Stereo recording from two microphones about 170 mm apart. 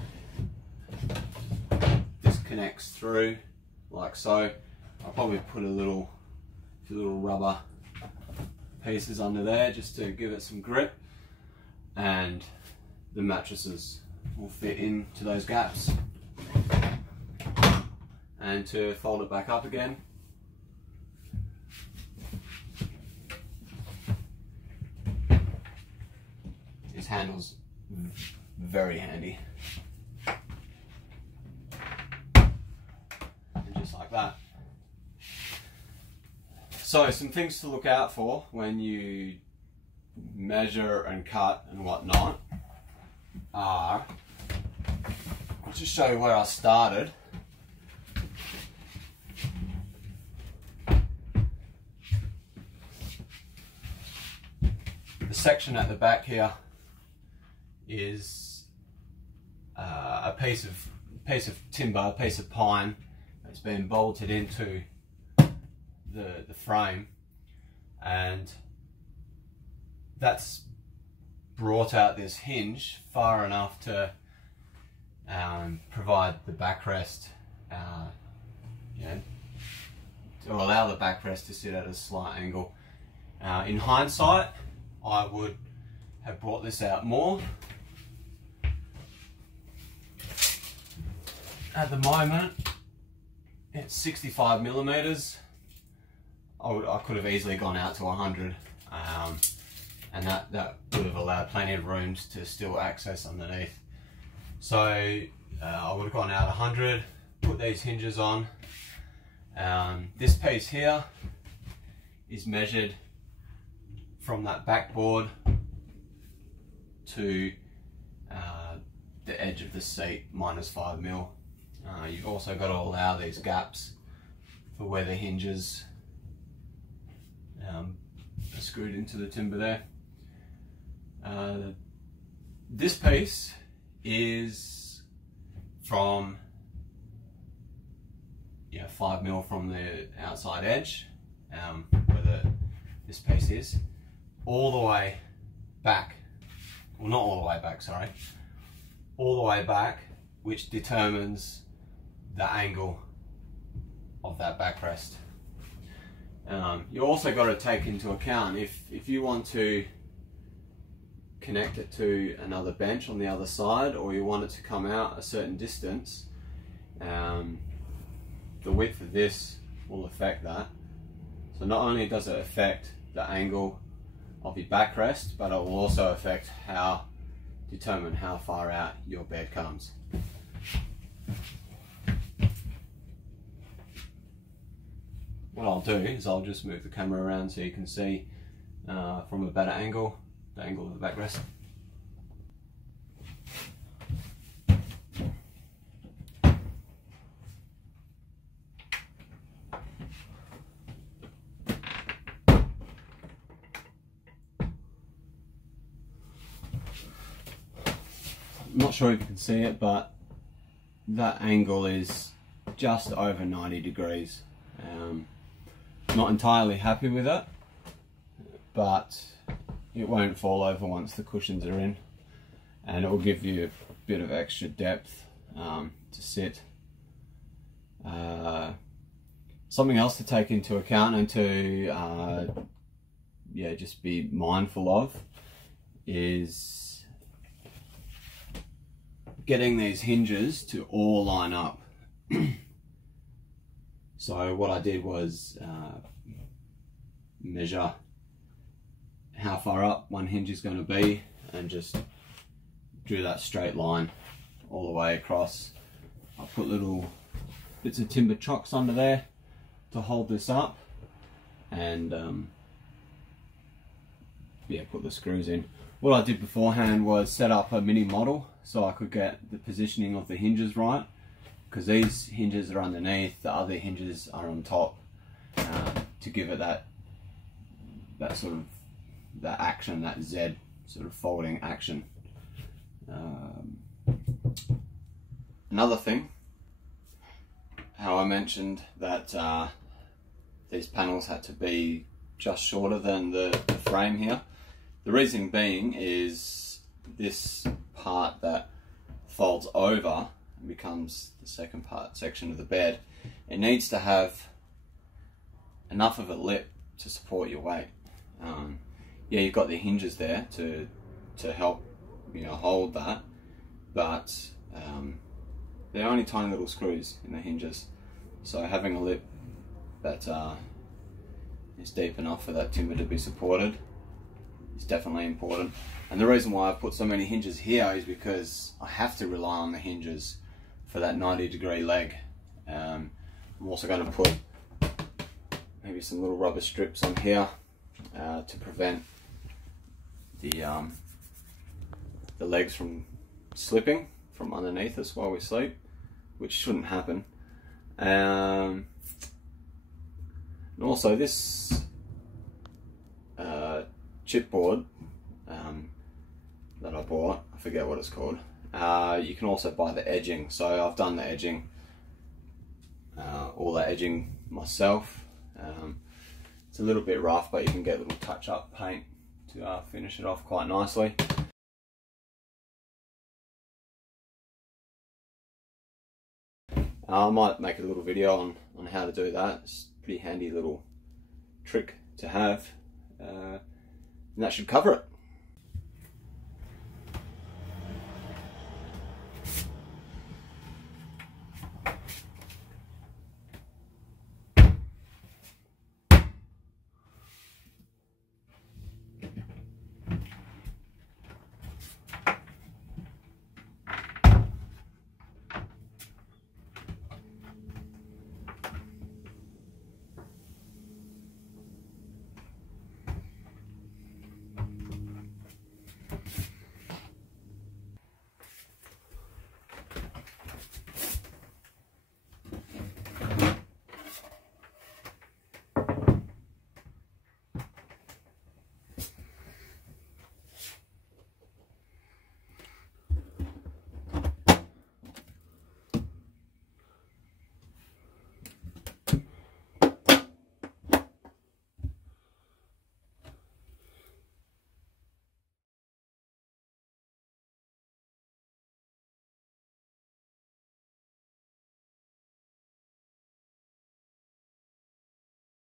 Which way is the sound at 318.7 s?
10° right (ahead or behind).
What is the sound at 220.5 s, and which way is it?
Speech, centre (ahead or behind).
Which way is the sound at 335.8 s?
15° right (ahead or behind).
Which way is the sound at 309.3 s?
10° right (ahead or behind).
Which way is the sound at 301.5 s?
15° right (ahead or behind).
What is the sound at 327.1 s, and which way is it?
Speech, 20° right (ahead or behind).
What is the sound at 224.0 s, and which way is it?
Speech, centre (ahead or behind).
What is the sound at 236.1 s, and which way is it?
Speech, 15° left (ahead or behind).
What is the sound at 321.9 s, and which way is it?
Speech, 10° right (ahead or behind).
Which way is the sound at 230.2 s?
10° left (ahead or behind).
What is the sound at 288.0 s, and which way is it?
Speech, 20° right (ahead or behind).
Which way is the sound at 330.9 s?
15° right (ahead or behind).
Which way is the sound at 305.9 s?
10° right (ahead or behind).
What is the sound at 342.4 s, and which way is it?
Speech, 10° right (ahead or behind).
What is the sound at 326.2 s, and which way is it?
Speech, 10° right (ahead or behind).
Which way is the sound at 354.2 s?
10° right (ahead or behind).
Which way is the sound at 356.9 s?
5° right (ahead or behind).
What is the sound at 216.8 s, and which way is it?
Speech, centre (ahead or behind).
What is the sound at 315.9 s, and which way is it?
Speech, 10° right (ahead or behind).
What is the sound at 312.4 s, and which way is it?
Speech, 10° right (ahead or behind).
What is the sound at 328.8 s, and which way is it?
Speech, 20° right (ahead or behind).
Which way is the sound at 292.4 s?
20° right (ahead or behind).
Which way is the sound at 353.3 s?
10° right (ahead or behind).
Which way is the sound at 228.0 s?
5° left (ahead or behind).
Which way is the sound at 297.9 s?
20° right (ahead or behind).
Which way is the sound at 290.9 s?
20° right (ahead or behind).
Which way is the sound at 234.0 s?
10° left (ahead or behind).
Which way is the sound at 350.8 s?
15° right (ahead or behind).